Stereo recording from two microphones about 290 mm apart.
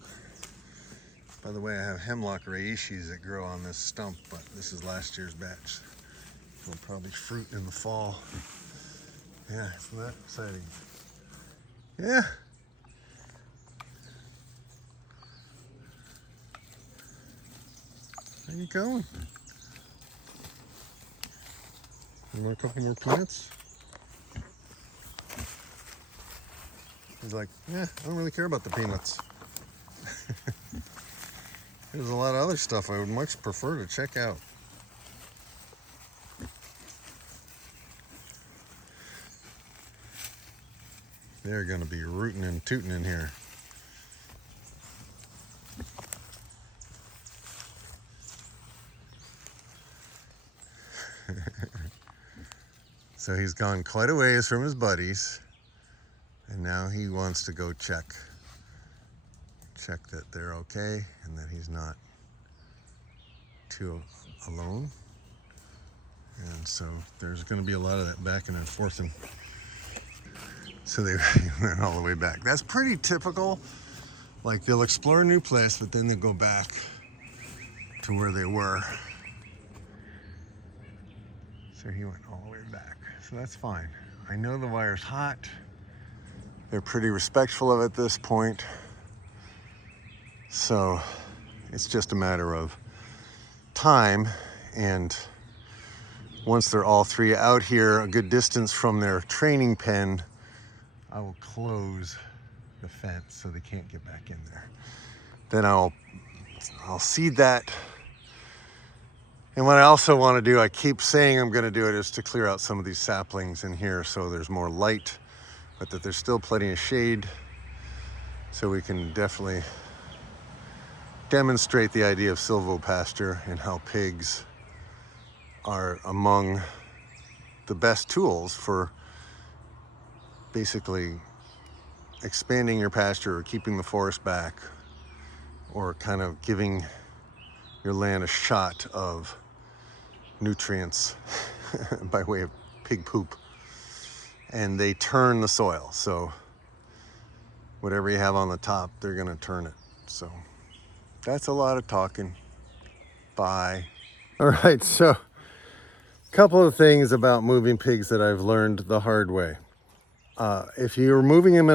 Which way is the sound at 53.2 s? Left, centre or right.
Centre.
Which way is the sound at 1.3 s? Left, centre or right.
Centre.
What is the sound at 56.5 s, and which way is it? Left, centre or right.
Speech, centre.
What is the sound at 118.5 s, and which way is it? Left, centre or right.
Speech, centre.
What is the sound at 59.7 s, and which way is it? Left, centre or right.
Speech, centre.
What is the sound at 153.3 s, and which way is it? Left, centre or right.
Speech, centre.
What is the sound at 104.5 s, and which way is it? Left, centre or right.
Speech, centre.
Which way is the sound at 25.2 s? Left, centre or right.
Centre.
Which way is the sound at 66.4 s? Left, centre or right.
Centre.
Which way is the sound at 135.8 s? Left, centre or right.
Centre.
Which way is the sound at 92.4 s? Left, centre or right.
Centre.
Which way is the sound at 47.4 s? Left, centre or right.
Centre.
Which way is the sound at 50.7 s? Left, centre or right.
Centre.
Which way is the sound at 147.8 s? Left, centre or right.
Centre.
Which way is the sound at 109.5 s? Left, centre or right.
Centre.